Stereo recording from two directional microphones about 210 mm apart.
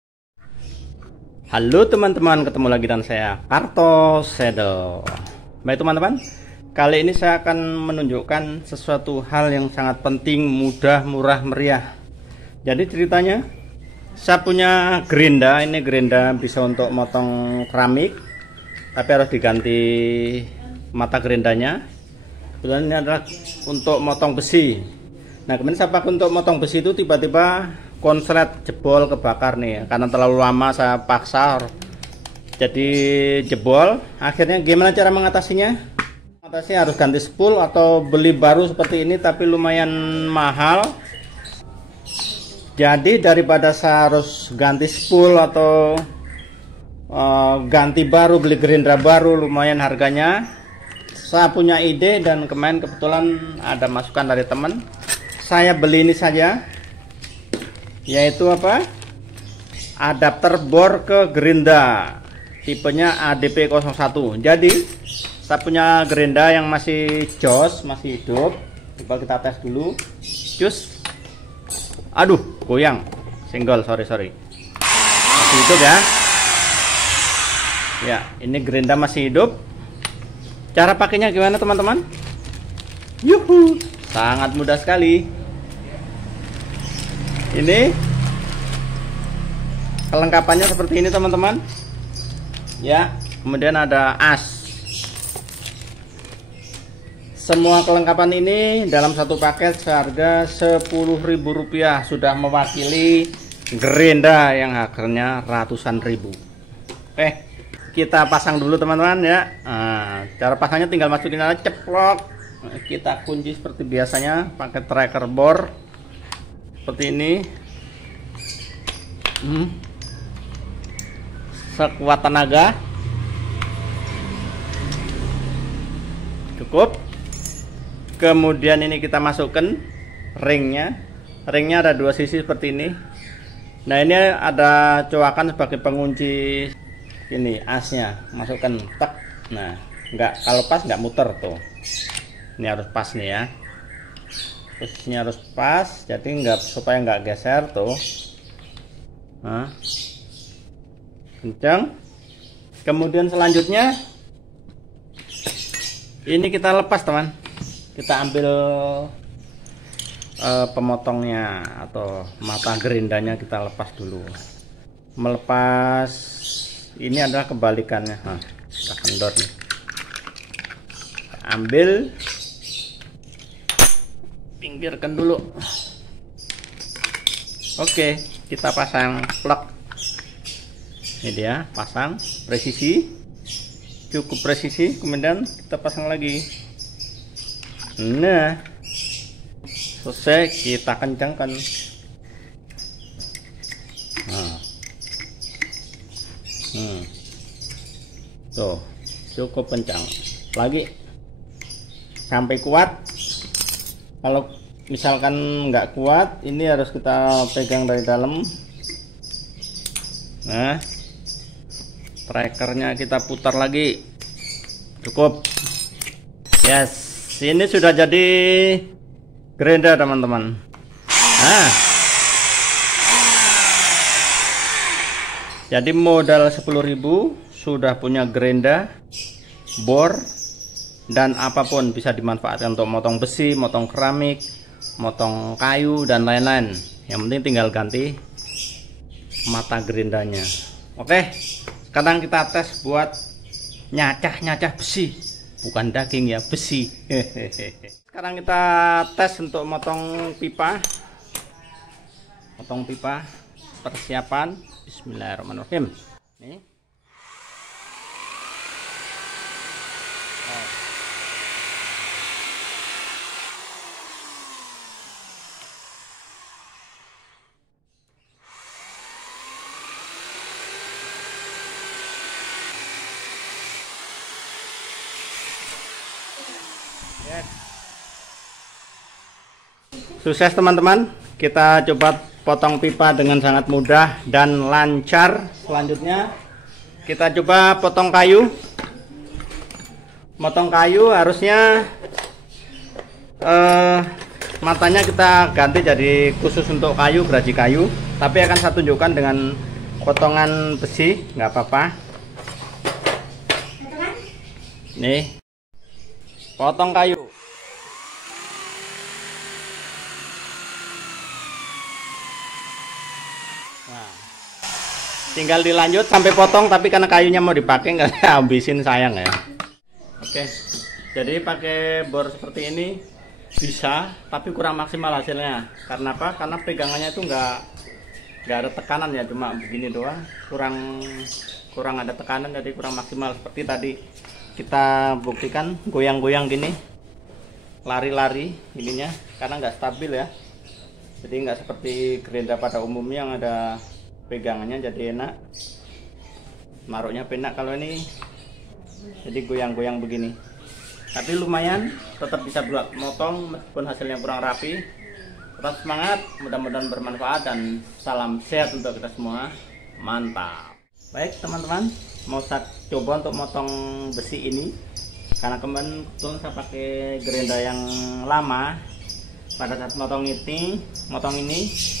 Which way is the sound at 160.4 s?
5° right (ahead or behind).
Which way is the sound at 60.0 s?
10° left (ahead or behind).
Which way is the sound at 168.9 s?
Centre (ahead or behind).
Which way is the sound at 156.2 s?
5° right (ahead or behind).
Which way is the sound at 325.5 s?
10° left (ahead or behind).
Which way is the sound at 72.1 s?
5° right (ahead or behind).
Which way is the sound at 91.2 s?
10° right (ahead or behind).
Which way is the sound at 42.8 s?
10° left (ahead or behind).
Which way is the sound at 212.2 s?
5° left (ahead or behind).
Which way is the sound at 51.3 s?
20° left (ahead or behind).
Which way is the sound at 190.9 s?
15° left (ahead or behind).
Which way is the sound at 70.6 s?
Centre (ahead or behind).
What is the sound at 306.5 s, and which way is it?
A man's voice, 5° right (ahead or behind).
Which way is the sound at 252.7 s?
10° left (ahead or behind).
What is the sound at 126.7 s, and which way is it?
Speech, centre (ahead or behind).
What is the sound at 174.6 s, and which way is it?
Speech, 5° right (ahead or behind).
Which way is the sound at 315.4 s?
5° right (ahead or behind).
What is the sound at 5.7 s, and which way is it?
Speech, 5° right (ahead or behind).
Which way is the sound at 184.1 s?
Centre (ahead or behind).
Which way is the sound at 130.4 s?
5° left (ahead or behind).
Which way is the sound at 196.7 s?
25° left (ahead or behind).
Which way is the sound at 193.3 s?
5° left (ahead or behind).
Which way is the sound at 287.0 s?
5° left (ahead or behind).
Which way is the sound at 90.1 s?
15° left (ahead or behind).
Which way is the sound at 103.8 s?
Centre (ahead or behind).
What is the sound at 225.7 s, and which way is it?
Speech, centre (ahead or behind).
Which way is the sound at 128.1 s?
10° right (ahead or behind).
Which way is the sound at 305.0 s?
Centre (ahead or behind).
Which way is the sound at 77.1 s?
Centre (ahead or behind).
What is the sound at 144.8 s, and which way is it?
Speech, 15° left (ahead or behind).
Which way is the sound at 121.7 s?
5° left (ahead or behind).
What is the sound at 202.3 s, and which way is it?
Speech, 20° left (ahead or behind).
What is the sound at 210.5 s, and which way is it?
Speech, 5° left (ahead or behind).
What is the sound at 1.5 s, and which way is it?
Speech, 5° left (ahead or behind).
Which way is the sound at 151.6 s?
10° right (ahead or behind).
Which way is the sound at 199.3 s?
20° left (ahead or behind).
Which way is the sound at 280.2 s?
Centre (ahead or behind).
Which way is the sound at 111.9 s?
10° left (ahead or behind).